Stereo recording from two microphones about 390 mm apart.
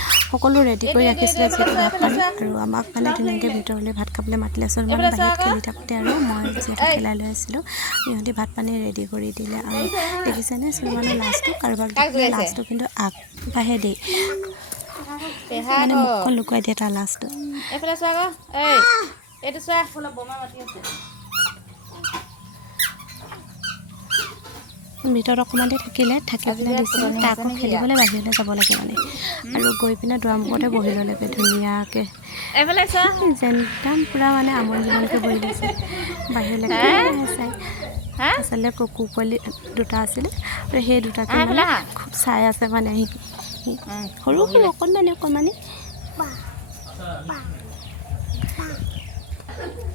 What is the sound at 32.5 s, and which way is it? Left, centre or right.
A woman's voice, left.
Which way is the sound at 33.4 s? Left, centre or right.
Right.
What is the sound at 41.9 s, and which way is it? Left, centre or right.
Speech, right.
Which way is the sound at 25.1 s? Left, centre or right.
Right.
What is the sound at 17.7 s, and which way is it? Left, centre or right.
Speech, centre.